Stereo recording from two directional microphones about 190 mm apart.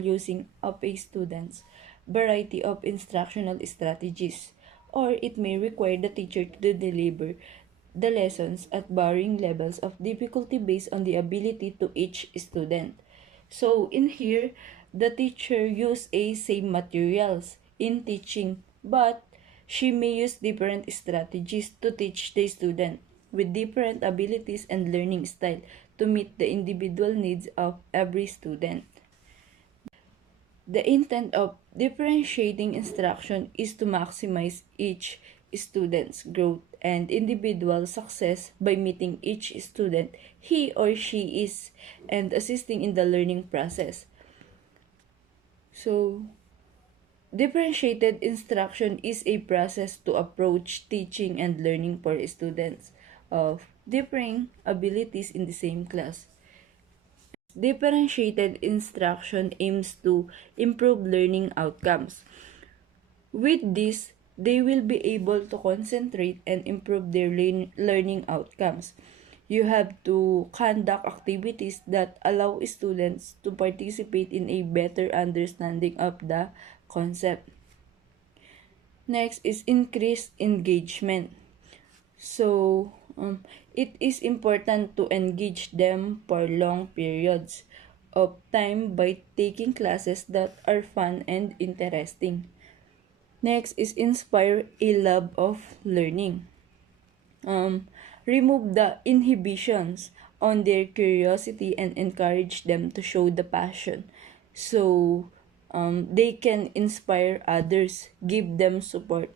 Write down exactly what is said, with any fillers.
using of a student's variety of instructional strategies, or it may require the teacher to deliver the lessons at varying levels of difficulty based on the ability to each student. So in here, the teacher use a same materials in teaching, but she may use different strategies to teach the student with different abilities and learning style to meet the individual needs of every student. The intent of differentiating instruction is to maximize each student's growth and individual success by meeting each student he or she is and assisting in the learning process. So, differentiated instruction is a process to approach teaching and learning for students of differing abilities in the same class. Differentiated instruction aims to improve learning outcomes. With this, they will be able to concentrate and improve their learning outcomes. You have to conduct activities that allow students to participate in a better understanding of the concept. Next is increased engagement. So, um, it is important to engage them for long periods of time by taking classes that are fun and interesting. Next is inspire a love of learning. Um, remove the inhibitions on their curiosity and encourage them to show the passion. So, um, they can inspire others, give them support,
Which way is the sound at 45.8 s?
35° right (ahead or behind).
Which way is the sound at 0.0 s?
35° right (ahead or behind).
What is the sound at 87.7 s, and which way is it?
Speech, 35° right (ahead or behind).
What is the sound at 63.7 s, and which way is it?
A woman's voice, 40° right (ahead or behind).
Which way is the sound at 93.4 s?
35° right (ahead or behind).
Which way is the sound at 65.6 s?
40° right (ahead or behind).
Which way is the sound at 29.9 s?
Centre (ahead or behind).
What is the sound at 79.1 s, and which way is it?
Speech, 35° right (ahead or behind).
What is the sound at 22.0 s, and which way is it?
Speech, 40° right (ahead or behind).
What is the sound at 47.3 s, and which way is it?
A woman's voice, 40° right (ahead or behind).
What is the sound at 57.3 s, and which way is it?
A woman's voice, 40° right (ahead or behind).